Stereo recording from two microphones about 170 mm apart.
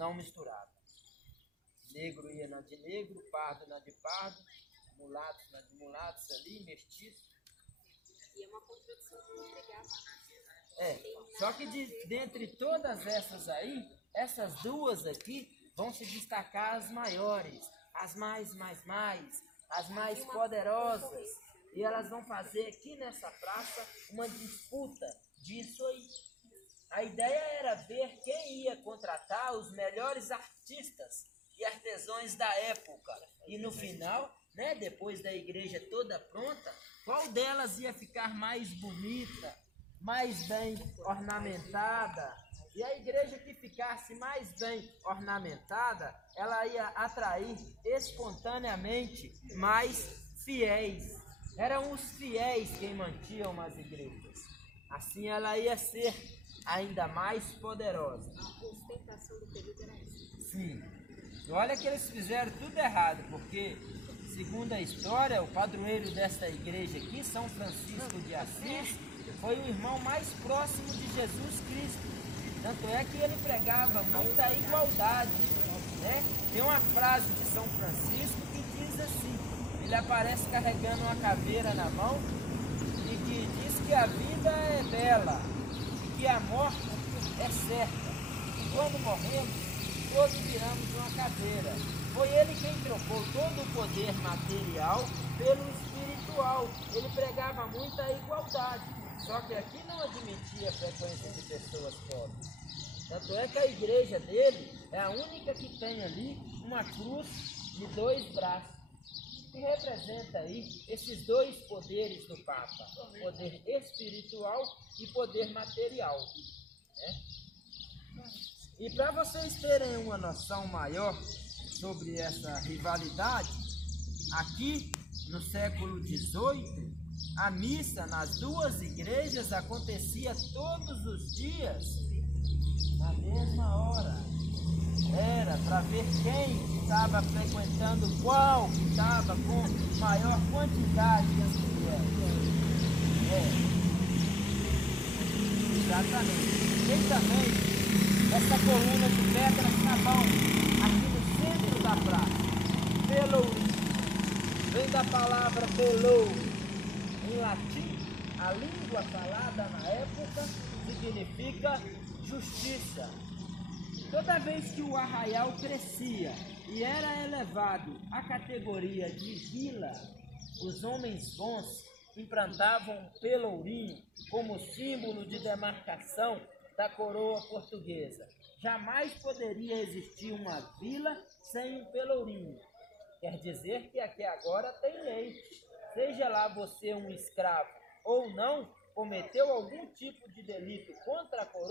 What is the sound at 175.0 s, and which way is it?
A man's voice, 30° left (ahead or behind).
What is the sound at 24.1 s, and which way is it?
Speech, 30° left (ahead or behind).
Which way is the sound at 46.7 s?
15° right (ahead or behind).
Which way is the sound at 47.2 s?
5° right (ahead or behind).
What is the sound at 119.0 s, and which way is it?
Speech, 30° left (ahead or behind).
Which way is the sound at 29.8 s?
15° right (ahead or behind).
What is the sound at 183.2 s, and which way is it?
A man's voice, 25° left (ahead or behind).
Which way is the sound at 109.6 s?
35° left (ahead or behind).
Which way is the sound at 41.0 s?
5° right (ahead or behind).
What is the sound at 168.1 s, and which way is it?
Speech, 30° left (ahead or behind).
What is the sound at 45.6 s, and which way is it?
A man's voice, 10° right (ahead or behind).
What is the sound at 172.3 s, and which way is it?
A man's voice, 25° left (ahead or behind).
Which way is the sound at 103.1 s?
35° left (ahead or behind).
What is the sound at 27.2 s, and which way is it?
Speech, 20° left (ahead or behind).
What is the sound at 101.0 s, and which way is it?
Speech, 25° left (ahead or behind).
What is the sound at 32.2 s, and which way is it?
Speech, 45° right (ahead or behind).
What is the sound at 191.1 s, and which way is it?
A man's voice, 25° left (ahead or behind).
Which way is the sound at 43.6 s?
10° right (ahead or behind).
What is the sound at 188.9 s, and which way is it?
Speech, 35° left (ahead or behind).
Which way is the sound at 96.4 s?
10° left (ahead or behind).